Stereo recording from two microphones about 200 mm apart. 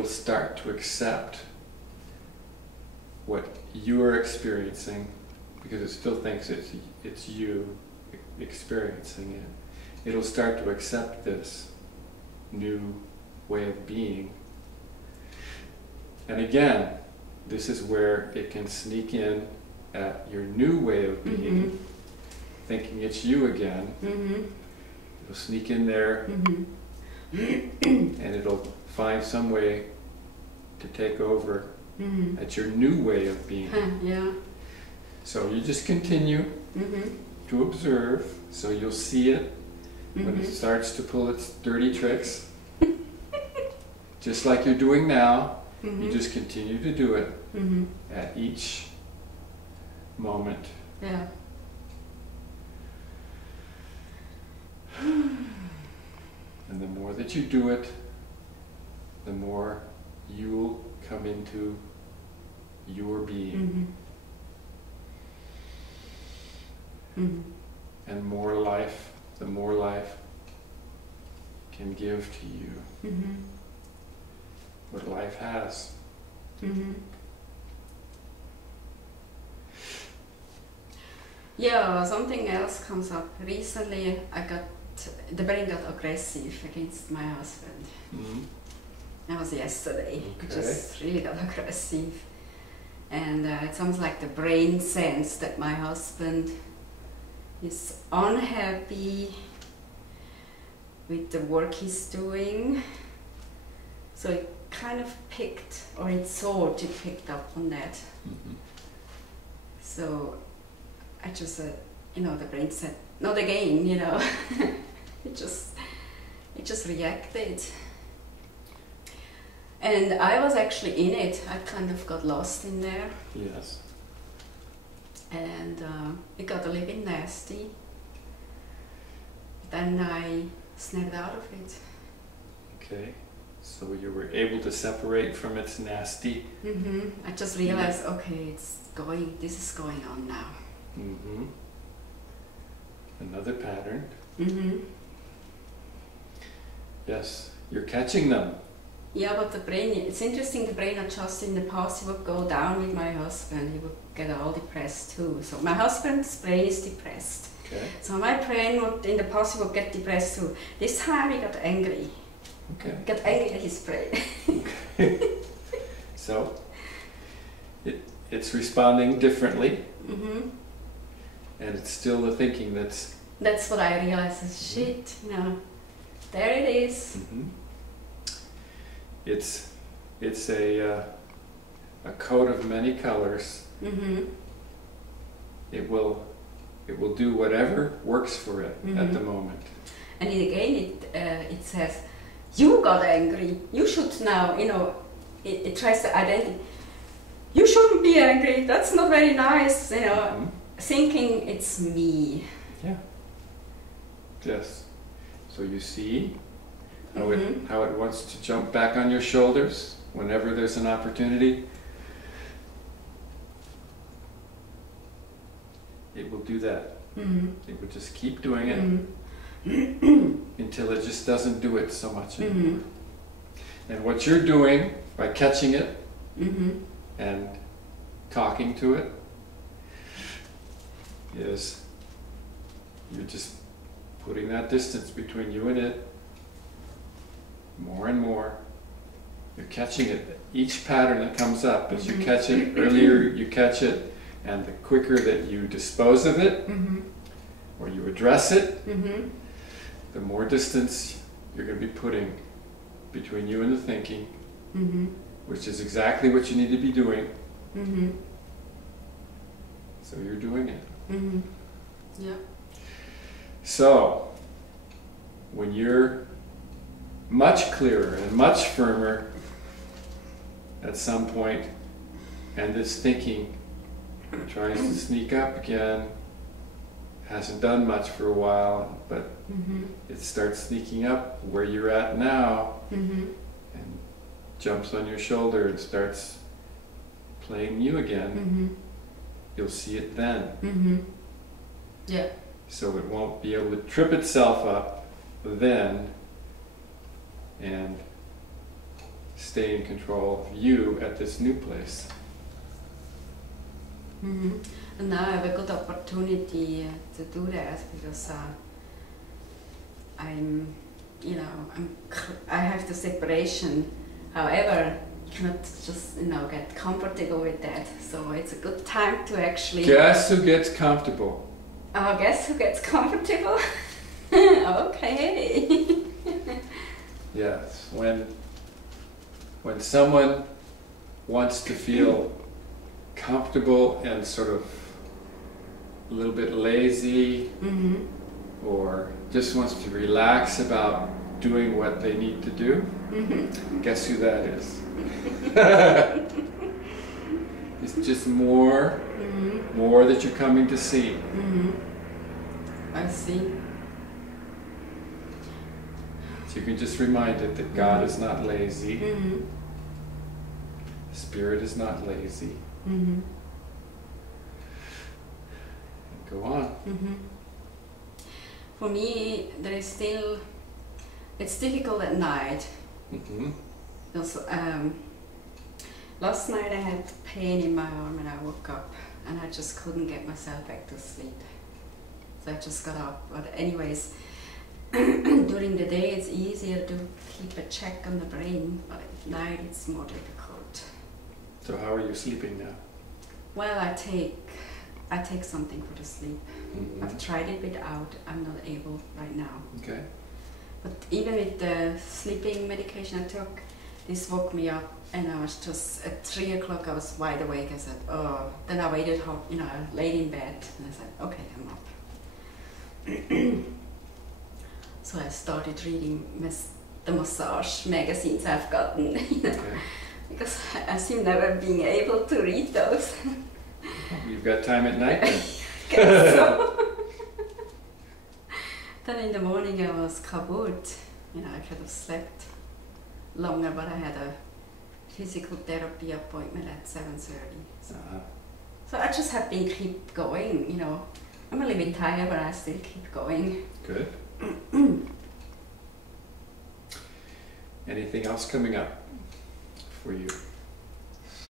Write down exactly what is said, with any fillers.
Start to accept what you are experiencing, because it still thinks it's, it's you experiencing it. It'll start to accept this new way of being. And again, this is where it can sneak in at your new way of being, mm-hmm. thinking it's you again. Mm-hmm. It'll sneak in there, mm-hmm. and it'll find some way to take over mm-hmm. at your new way of being. Yeah. So you just continue mm-hmm. to observe, so you'll see it mm-hmm. when it starts to pull its dirty tricks. Just like you're doing now, mm-hmm. you just continue to do it mm-hmm. at each moment. Yeah. And the more that you do it, the more you'll come into your being. Mm-hmm. Mm-hmm. And more life, the more life can give to you. Mm-hmm. What life has. Mm-hmm. Yeah, something else comes up. Recently I got, the brain got aggressive against my husband. Mm-hmm. That was yesterday. Okay. It just really got aggressive. And uh, it sounds like the brain sensed that my husband is unhappy with the work he's doing. So it kind of picked, or it sort of picked up on that. Mm-hmm. So I just said, you know, the brain said, not again, you know. it just, it just reacted. And I was actually in it. I kind of got lost in there. Yes. And uh, it got a little bit nasty. Then I snapped out of it. Okay. So you were able to separate from its nasty? Mm-hmm. I just realized, yeah. okay, it's going, this is going on now. Mm-hmm. Another pattern. Mm-hmm. Yes, you're catching them. Yeah, but the brain, it's interesting, the brain adjusts. In the past, he would go down with my husband, he would get all depressed too. So my husband's brain is depressed. Okay. So my brain would, in the past, he would get depressed too. This time he got angry. Okay. Got angry at his brain. Okay. So, it, it's responding differently, mm-hmm. and it's still the thinking that's... That's what I realized, is shit, you know, there it is. Mm-hmm. It's, it's a, uh, a coat of many colors. Mm-hmm. It will, it will do whatever works for it mm-hmm. at the moment. And again, it, uh, it says, you got angry, you should now, you know, it, it tries to identify, you shouldn't be angry, that's not very nice, you know, mm-hmm. thinking it's me. Yeah. Yes. So you see how, mm-hmm. it, how it wants to jump back on your shoulders whenever there's an opportunity. It will do that. Mm-hmm. It will just keep doing it. Mm-hmm. until it just doesn't do it so much anymore. Mm-hmm. And what you're doing by catching it mm-hmm. and talking to it is you're just putting that distance between you and it More and more. You're catching it. Each pattern that comes up, as you catch it, earlier you catch it, and the quicker that you dispose of it, mm-hmm. or you address it, mm-hmm. the more distance you're going to be putting between you and the thinking, mm-hmm. which is exactly what you need to be doing. Mm-hmm. So you're doing it. Mm-hmm. Yeah. So, when you're much clearer and much firmer at some point, and this thinking tries to sneak up again, hasn't done much for a while, but mm-hmm. it starts sneaking up where you're at now, mm-hmm. and jumps on your shoulder and starts playing you again, mm-hmm. you'll see it then. Mm-hmm. Yeah. So it won't be able to trip itself up then and stay in control of you at this new place. Mm-hmm. And now I have a good opportunity to do that, because uh, I'm, you know, I'm, I have the separation. However, I cannot just, you know, get comfortable with that. So it's a good time to actually... Guess who gets comfortable? Oh, guess who gets comfortable? Okay. Yes, when, when someone wants to feel comfortable and sort of a little bit lazy, mm-hmm. or just wants to relax about doing what they need to do, mm-hmm. guess who that is? It's just more, mm-hmm. more that you're coming to see. Mm-hmm. I see. So you can just remind it that God mm-hmm. is not lazy. Mm-hmm. Spirit is not lazy. Mm-hmm. Go on. Mm-hmm. For me, there is still, it's difficult at night. Mm-hmm. Because, um, last night I had pain in my arm and I woke up and I just couldn't get myself back to sleep. So I just got up. But anyways, during the day it's easier to keep a check on the brain, but at night it's more difficult. So how are you sleeping now? Well, I take I take something for the sleep. Mm-hmm. I've tried it without. I'm not able right now. Okay. But even with the sleeping medication I took, this woke me up, and I was just at three o'clock. I was wide awake. I said, "Oh." Then I waited, you know, I laid in bed, and I said, "Okay, I'm up." So I started reading mas the massage magazines I've gotten, you know, okay. because I seem never being able to read those. You've got time at night then. Guess so. Then in the morning I was kaput. You know, I could have slept longer, but I had a physical therapy appointment at seven thirty. So. Uh-huh. so I just have been keep going, you know. I'm a little bit tired, but I still keep going. Good. Anything else coming up for you?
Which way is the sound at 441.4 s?
Centre (ahead or behind).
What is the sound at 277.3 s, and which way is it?
Speech, centre (ahead or behind).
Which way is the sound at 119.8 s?
Centre (ahead or behind).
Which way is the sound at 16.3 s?
Centre (ahead or behind).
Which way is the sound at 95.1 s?
Centre (ahead or behind).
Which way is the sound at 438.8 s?
Centre (ahead or behind).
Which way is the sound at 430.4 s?
25° right (ahead or behind).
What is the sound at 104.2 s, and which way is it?
Speech, centre (ahead or behind).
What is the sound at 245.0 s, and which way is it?
Speech, centre (ahead or behind).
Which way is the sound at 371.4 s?
Centre (ahead or behind).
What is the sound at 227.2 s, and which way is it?
Speech, centre (ahead or behind).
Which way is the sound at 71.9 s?
Centre (ahead or behind).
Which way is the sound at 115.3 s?
Centre (ahead or behind).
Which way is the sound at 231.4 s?
Centre (ahead or behind).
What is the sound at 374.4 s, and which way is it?
Speech, centre (ahead or behind).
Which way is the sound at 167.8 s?
Centre (ahead or behind).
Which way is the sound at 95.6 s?
Centre (ahead or behind).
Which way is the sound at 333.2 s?
Centre (ahead or behind).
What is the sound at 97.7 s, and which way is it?
Speech, centre (ahead or behind).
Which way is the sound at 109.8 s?
Centre (ahead or behind).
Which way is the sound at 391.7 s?
5° right (ahead or behind).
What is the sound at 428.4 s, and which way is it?
Speech, centre (ahead or behind).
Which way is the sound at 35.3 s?
Centre (ahead or behind).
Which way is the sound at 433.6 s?
5° right (ahead or behind).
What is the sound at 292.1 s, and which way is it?
Speech, centre (ahead or behind).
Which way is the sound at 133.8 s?
15° right (ahead or behind).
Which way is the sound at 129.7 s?
Centre (ahead or behind).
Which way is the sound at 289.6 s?
Centre (ahead or behind).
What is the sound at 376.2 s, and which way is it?
Speech, centre (ahead or behind).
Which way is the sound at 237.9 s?
15° right (ahead or behind).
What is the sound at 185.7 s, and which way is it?
Speech, centre (ahead or behind).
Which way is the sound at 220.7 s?
Centre (ahead or behind).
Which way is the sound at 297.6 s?
Centre (ahead or behind).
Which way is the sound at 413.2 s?
Centre (ahead or behind).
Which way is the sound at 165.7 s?
Centre (ahead or behind).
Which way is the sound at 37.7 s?
Centre (ahead or behind).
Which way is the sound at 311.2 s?
Centre (ahead or behind).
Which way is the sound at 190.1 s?
Centre (ahead or behind).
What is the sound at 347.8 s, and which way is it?
Speech, centre (ahead or behind).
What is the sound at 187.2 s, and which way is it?
Speech, centre (ahead or behind).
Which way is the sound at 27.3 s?
Centre (ahead or behind).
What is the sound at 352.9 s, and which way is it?
Speech, centre (ahead or behind).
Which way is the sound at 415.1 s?
Centre (ahead or behind).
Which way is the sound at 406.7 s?
20° right (ahead or behind).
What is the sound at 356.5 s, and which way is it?
Speech, centre (ahead or behind).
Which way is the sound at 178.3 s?
Centre (ahead or behind).